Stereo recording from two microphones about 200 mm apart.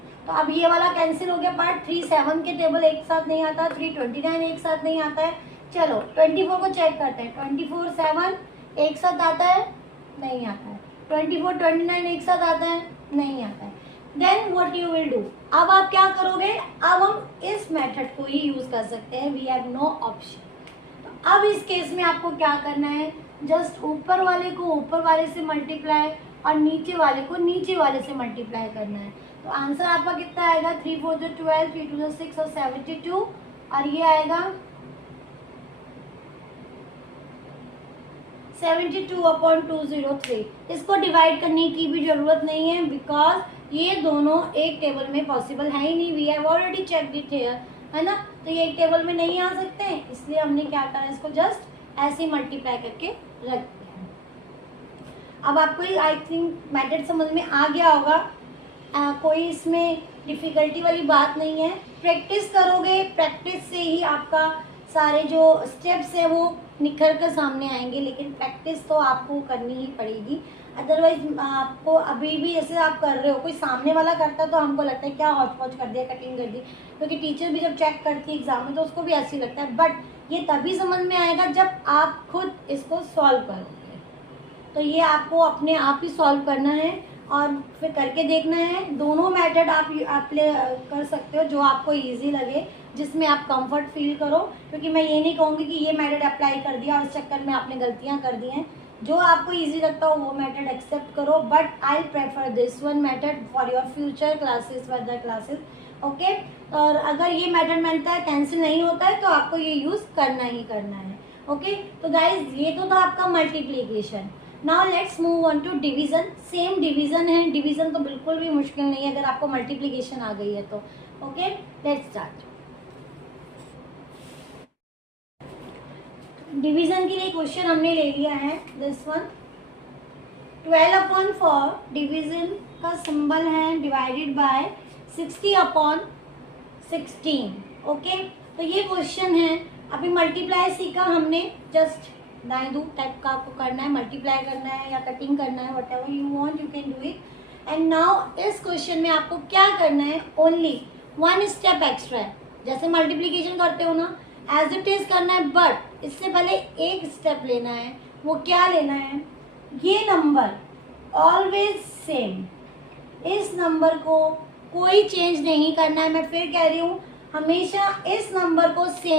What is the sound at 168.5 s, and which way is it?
A woman's voice, 25° right (ahead or behind).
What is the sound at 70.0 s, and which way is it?
A woman's voice, 20° right (ahead or behind).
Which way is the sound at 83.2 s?
20° right (ahead or behind).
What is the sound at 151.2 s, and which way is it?
A woman's voice, 25° right (ahead or behind).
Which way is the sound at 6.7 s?
15° right (ahead or behind).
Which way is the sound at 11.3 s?
15° right (ahead or behind).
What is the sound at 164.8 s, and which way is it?
A woman's voice, 25° right (ahead or behind).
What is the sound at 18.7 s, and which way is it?
A woman's voice, 20° right (ahead or behind).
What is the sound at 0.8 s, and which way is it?
A woman's voice, 15° right (ahead or behind).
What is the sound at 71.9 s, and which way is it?
A woman's voice, 20° right (ahead or behind).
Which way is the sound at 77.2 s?
20° right (ahead or behind).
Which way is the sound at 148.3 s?
25° right (ahead or behind).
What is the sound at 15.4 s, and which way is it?
A woman's voice, 25° right (ahead or behind).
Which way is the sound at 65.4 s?
20° right (ahead or behind).